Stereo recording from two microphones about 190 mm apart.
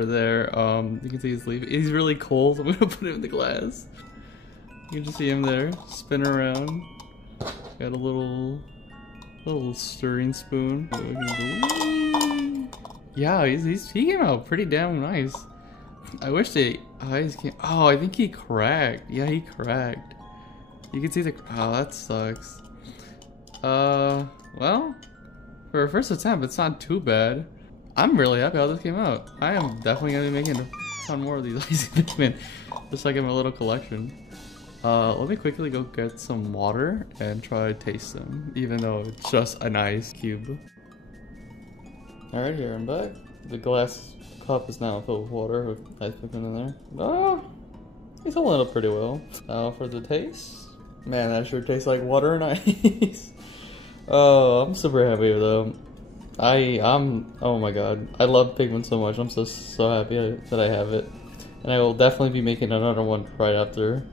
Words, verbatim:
there. Um, you can see he's leaving. He's really cold. I'm gonna put him in the glass. You can just see him there, spin around. Got a little, little stirring spoon. Yeah, he's, he's he came out pretty damn nice. I wish the eyes came. Oh, I think he cracked. Yeah, he cracked. You can see the. Oh, that sucks. Uh, well, for a first attempt, it's not too bad. I'm really happy how this came out. I am definitely gonna be making a ton more of these Icy Pikmin, just like in my little collection. Uh, let me quickly go get some water and try to taste them, even though it's just an ice cube. Alright, here I'm back. The glass cup is now filled with water with Ice Pikmin in there. Oh, he's holding it up pretty well. Now for the taste. Man, that sure tastes like water and ice. Oh, I'm super happy with them. I, I'm, oh my god. I love Pikmin so much. I'm so, so happy that I have it. And I will definitely be making another one right after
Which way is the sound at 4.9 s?
60° left (ahead or behind).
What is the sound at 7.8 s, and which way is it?
Speech, 60° left (ahead or behind).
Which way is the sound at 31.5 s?
65° left (ahead or behind).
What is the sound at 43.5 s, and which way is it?
Speech, 35° left (ahead or behind).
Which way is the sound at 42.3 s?
35° left (ahead or behind).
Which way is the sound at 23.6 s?
60° left (ahead or behind).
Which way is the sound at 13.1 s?
50° left (ahead or behind).